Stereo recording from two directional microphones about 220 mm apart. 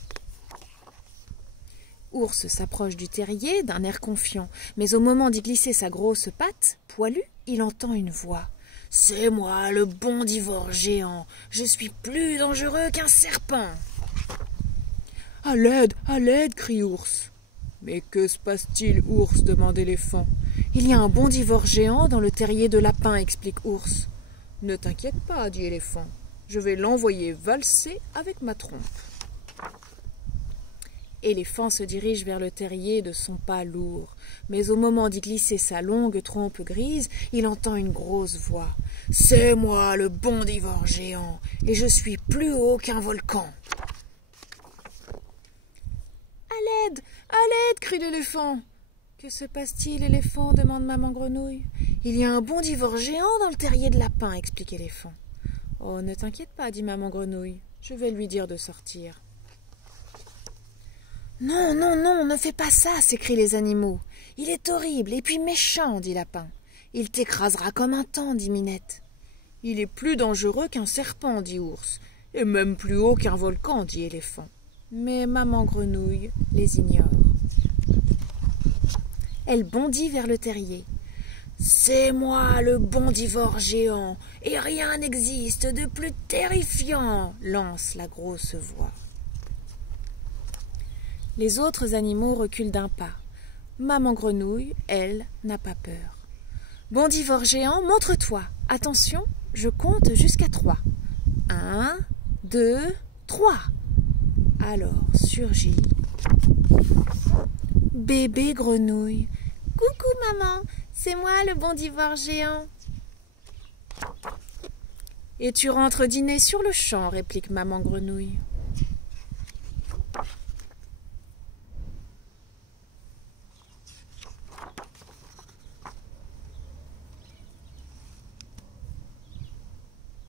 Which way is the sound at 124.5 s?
Centre (ahead or behind).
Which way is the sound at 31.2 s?
50° left (ahead or behind).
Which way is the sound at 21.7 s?
45° left (ahead or behind).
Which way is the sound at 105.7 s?
10° left (ahead or behind).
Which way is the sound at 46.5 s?
50° left (ahead or behind).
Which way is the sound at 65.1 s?
45° left (ahead or behind).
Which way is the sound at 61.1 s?
50° left (ahead or behind).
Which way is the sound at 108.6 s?
50° left (ahead or behind).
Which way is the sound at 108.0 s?
50° left (ahead or behind).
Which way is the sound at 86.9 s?
50° left (ahead or behind).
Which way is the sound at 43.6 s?
5° left (ahead or behind).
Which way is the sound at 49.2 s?
50° left (ahead or behind).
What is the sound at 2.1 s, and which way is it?
Speech, 45° left (ahead or behind).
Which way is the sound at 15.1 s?
45° left (ahead or behind).